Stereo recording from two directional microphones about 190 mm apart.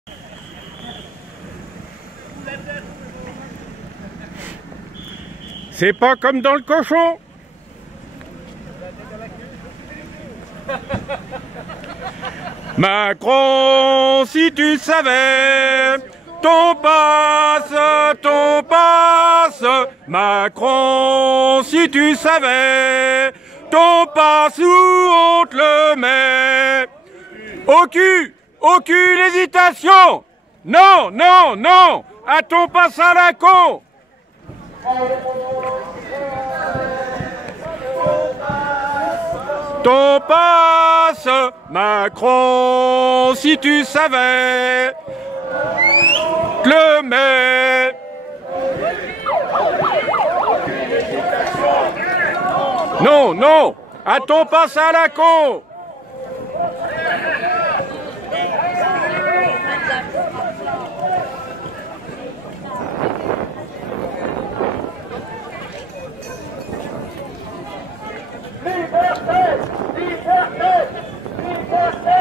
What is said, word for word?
C'est pas comme dans le cochon. Macron, si tu savais, ton passe, ton passe. Macron, si tu savais, ton passe où on te le met. Au cul, au cul l'hésitation. Non, non, non, à ton passe à la con. Ton passe, Macron, si tu savais, te le mets. Non, non, à ton passe à la con. Liberté, liberté, liberté.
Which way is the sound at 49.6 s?
25° left (ahead or behind).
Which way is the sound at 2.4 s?
45° right (ahead or behind).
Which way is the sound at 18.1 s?
Centre (ahead or behind).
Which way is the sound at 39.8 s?
Centre (ahead or behind).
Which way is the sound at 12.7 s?
Centre (ahead or behind).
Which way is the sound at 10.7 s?
35° left (ahead or behind).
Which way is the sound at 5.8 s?
5° right (ahead or behind).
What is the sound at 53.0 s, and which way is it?
A man's voice, centre (ahead or behind).